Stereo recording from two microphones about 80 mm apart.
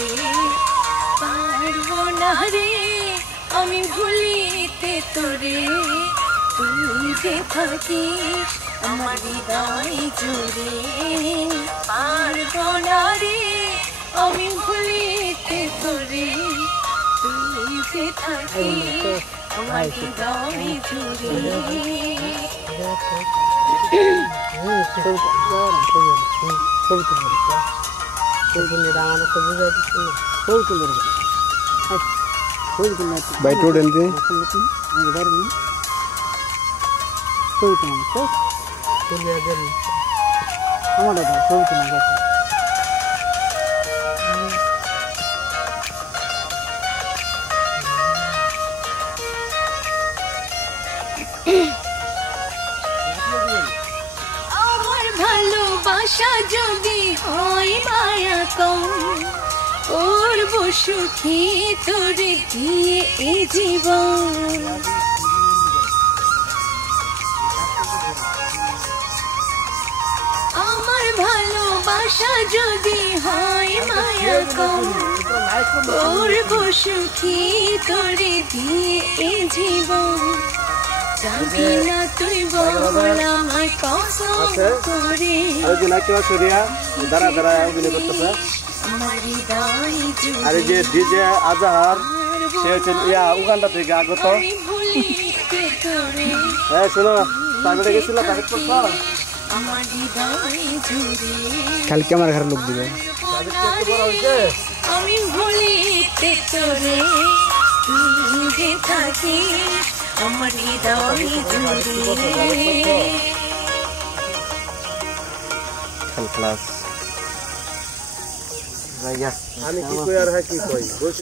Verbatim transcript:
পারবো না রে আমি ভুলিতে তোরে, তুই যে থাকিস আমার হৃদয় জুড়ে। পারবো না রে আমি ভুলিতে তোরে, তুই যে থাকিস আমার হৃদয় জুড়ে। ভাই টোটেন দিয়ে আমার ভালোবাসা যদি হয় মায়া কম, করব সুখী তোরে দিয়ে এ জীবন। আমার ভালোবাসা যদি হয় মায়া কম, করব সুখী তোরে দিয়ে এ জীবন। জানি না তুই বল আমায় কসম করে, আমার হৃদয় জুড়ে। আরে যে ডিজে আজহার সে হচ্ছেন ইয়া উগান্ডা থেকে আগত। হ্যাঁ শোনো, তারপরে গেছিল কাগজ পড়ছ আমার হৃদয় জুড়ে। কালকে আমার ঘরে লোক দিবে আমি ভুলিতে তোরে, তুই যে থাকিস আমার হৃদয় জুড়ে। ক্লাস আমি কি কই আর কি কই।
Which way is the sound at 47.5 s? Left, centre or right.
Centre.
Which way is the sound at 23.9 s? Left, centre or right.
Centre.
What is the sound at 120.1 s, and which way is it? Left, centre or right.
Speech, right.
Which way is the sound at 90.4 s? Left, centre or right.
Right.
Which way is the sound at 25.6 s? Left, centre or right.
Centre.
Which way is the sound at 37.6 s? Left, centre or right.
Left.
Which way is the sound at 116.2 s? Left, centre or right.
Right.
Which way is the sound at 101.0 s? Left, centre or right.
Right.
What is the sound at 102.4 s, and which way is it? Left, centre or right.
Speech, right.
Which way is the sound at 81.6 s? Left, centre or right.
Right.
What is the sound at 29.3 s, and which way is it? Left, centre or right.
Speech, left.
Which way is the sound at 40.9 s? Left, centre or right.
Left.